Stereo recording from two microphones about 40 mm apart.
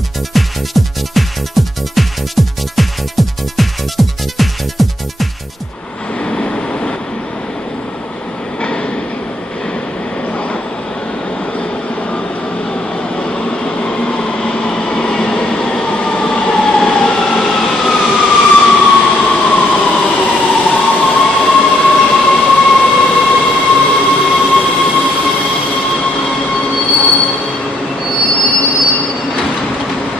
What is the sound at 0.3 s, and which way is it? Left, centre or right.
Music, centre.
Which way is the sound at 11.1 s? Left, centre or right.
Left.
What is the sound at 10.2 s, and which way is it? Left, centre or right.
Vehicle, left.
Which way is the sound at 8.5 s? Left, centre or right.
Left.